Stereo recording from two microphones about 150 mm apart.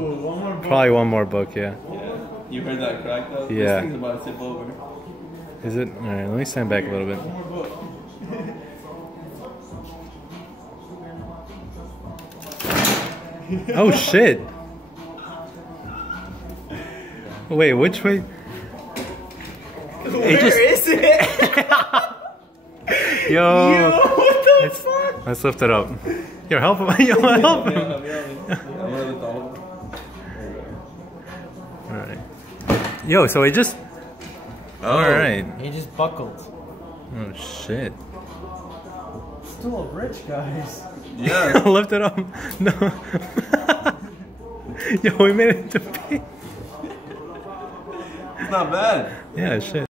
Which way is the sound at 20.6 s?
90° left.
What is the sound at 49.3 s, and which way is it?
A man's voice, 10° left (ahead or behind).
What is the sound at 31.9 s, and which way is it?
Music, 15° left (ahead or behind).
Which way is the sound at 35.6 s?
45° left (ahead or behind).